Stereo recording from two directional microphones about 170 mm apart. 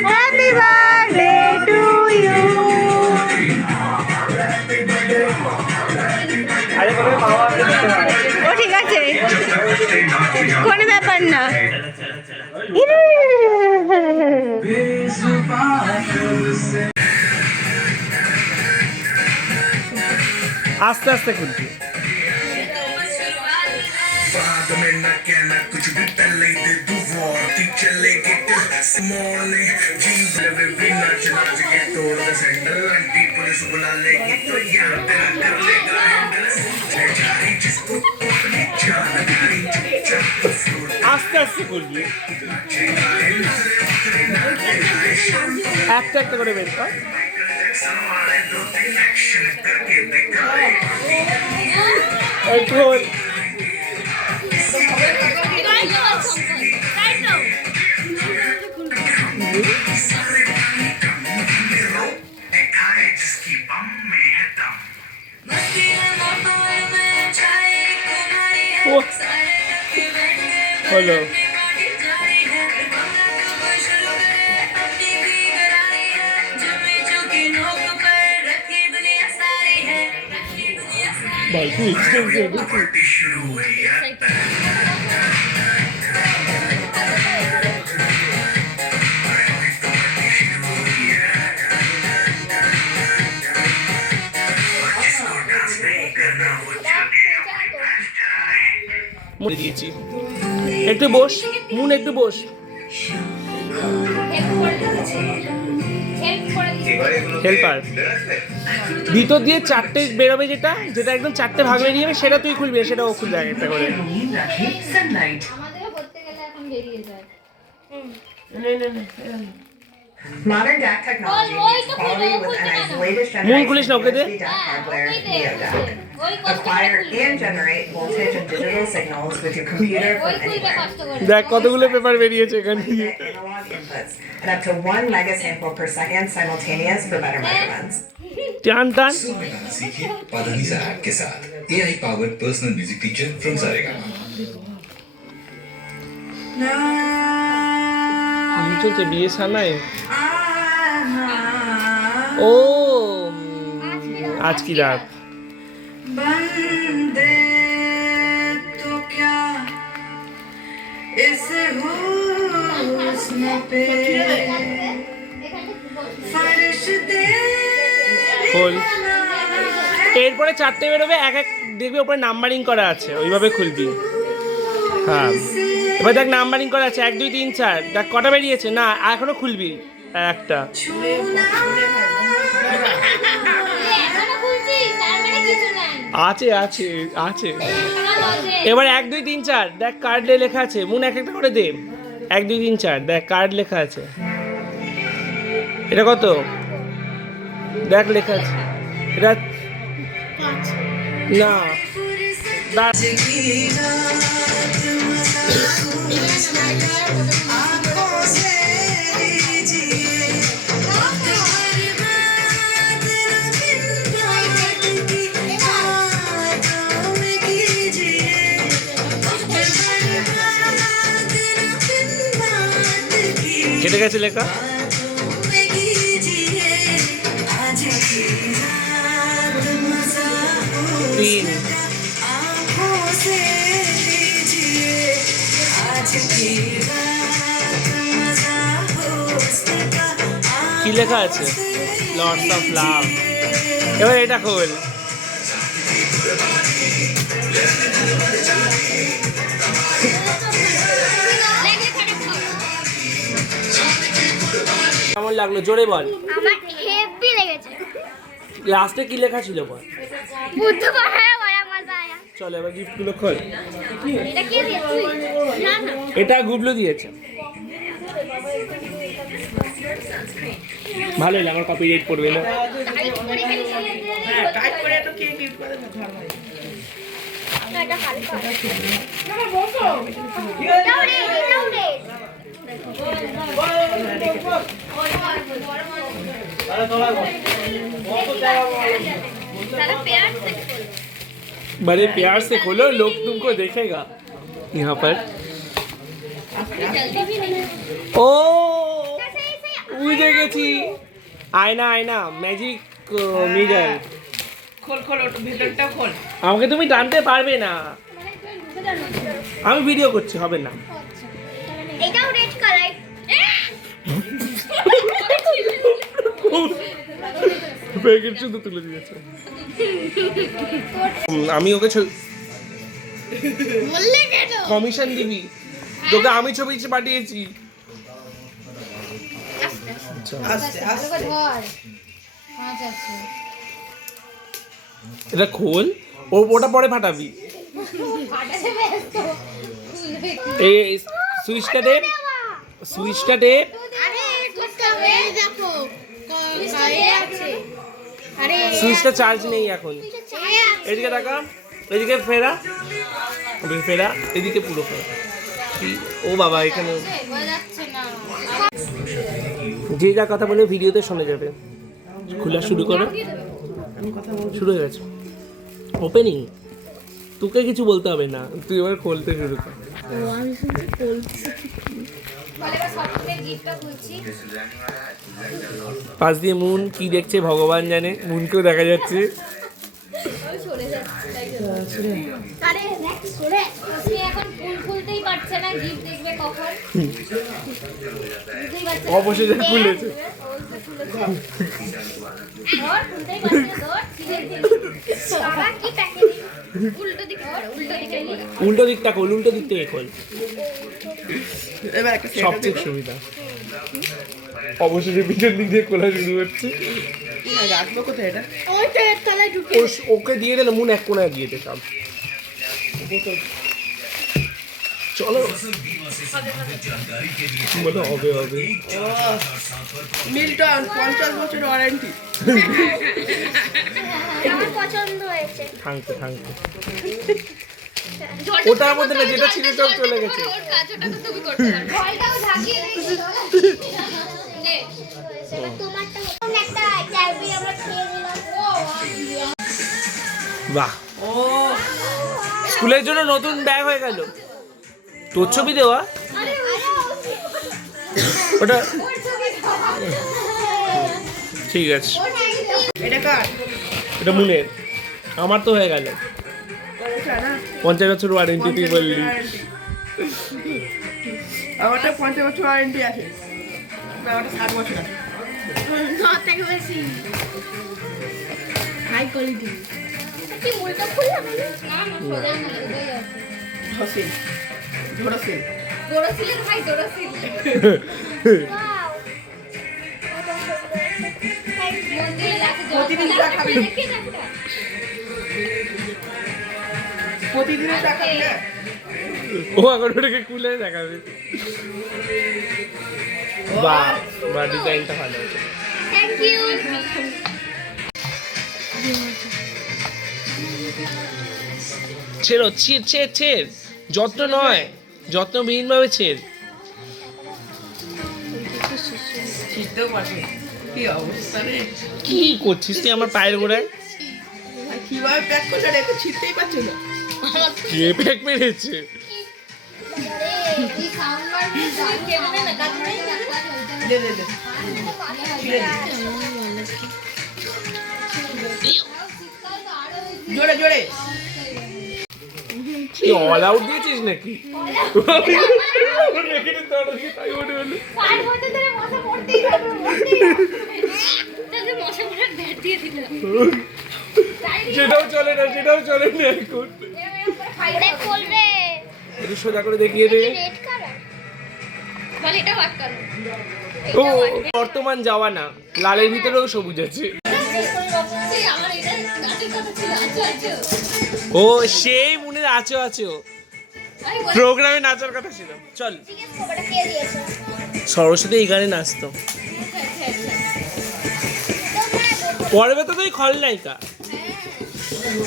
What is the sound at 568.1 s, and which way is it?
A man's voice, 15° right (ahead or behind).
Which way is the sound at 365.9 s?
35° right (ahead or behind).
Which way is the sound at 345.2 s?
75° right (ahead or behind).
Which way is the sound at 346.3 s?
65° right (ahead or behind).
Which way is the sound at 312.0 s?
30° right (ahead or behind).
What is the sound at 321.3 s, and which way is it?
Speech, 5° right (ahead or behind).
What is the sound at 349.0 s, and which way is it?
Speech, 20° right (ahead or behind).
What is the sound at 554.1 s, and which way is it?
A man's voice, 10° right (ahead or behind).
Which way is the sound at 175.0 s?
10° right (ahead or behind).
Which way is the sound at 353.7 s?
Centre (ahead or behind).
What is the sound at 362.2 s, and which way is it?
Speech, 30° right (ahead or behind).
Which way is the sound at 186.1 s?
Centre (ahead or behind).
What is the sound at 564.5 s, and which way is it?
Speech, 20° right (ahead or behind).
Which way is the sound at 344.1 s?
75° right (ahead or behind).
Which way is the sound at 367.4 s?
30° right (ahead or behind).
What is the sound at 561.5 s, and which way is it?
Speech, 20° right (ahead or behind).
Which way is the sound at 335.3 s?
30° right (ahead or behind).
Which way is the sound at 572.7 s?
35° right (ahead or behind).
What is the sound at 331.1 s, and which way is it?
Speech, 45° left (ahead or behind).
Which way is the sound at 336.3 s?
40° right (ahead or behind).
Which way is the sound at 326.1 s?
15° right (ahead or behind).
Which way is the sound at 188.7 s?
10° right (ahead or behind).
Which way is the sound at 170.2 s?
10° right (ahead or behind).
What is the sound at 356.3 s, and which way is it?
Speech, 10° right (ahead or behind).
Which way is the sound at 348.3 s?
60° right (ahead or behind).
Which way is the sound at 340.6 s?
35° right (ahead or behind).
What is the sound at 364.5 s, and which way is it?
Speech, 25° right (ahead or behind).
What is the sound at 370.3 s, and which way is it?
Speech, 90° right.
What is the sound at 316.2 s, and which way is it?
Chuckle, 15° right (ahead or behind).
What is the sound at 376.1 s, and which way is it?
Speech, 10° right (ahead or behind).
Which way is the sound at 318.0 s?
20° right (ahead or behind).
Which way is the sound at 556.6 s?
25° right (ahead or behind).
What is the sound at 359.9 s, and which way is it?
Speech, 20° right (ahead or behind).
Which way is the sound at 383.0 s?
40° right (ahead or behind).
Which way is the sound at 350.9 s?
5° right (ahead or behind).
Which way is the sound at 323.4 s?
80° right.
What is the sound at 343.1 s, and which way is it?
Speech, 35° right (ahead or behind).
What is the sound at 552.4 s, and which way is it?
A woman's voice, 45° right (ahead or behind).